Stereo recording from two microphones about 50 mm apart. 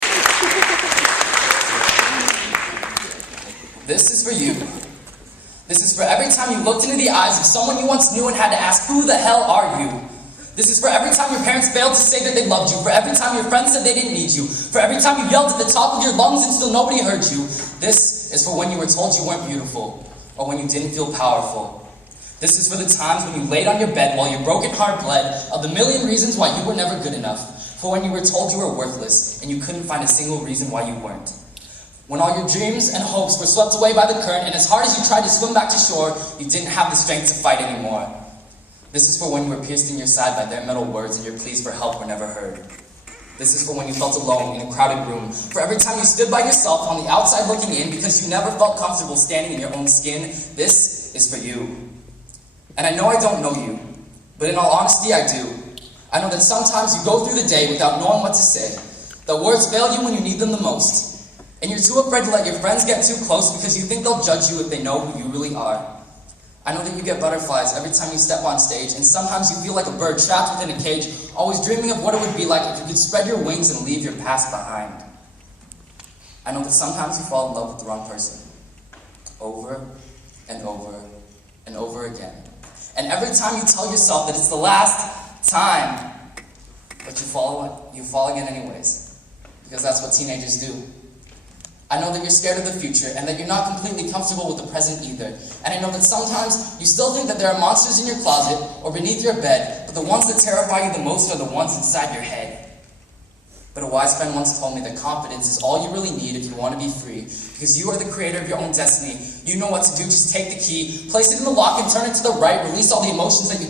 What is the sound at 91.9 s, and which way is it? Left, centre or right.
A man's voice, right.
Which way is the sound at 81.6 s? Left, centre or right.
Right.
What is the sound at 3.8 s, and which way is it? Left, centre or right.
A woman's voice, right.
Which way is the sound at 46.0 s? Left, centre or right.
Right.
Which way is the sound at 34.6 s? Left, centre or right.
Right.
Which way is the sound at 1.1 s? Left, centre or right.
Left.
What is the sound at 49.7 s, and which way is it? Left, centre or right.
A woman's voice, right.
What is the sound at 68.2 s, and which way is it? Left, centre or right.
A man's voice, right.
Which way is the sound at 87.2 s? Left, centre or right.
Right.